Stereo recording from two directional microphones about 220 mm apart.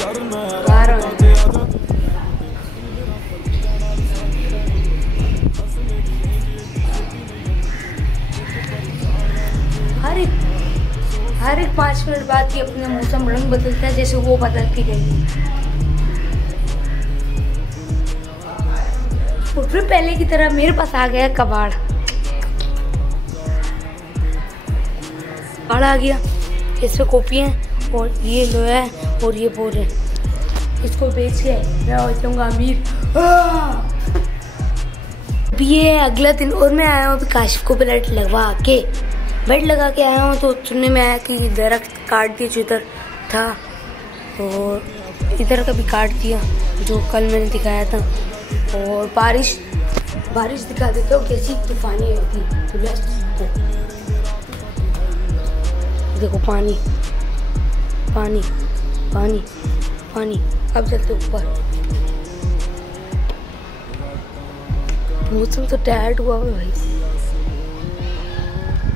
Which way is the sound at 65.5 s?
5° left (ahead or behind).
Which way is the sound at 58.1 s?
5° right (ahead or behind).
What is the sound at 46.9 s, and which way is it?
Speech, centre (ahead or behind).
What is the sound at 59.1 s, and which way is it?
Music, centre (ahead or behind).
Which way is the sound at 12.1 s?
Centre (ahead or behind).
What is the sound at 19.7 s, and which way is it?
A woman's voice, centre (ahead or behind).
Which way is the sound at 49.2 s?
5° left (ahead or behind).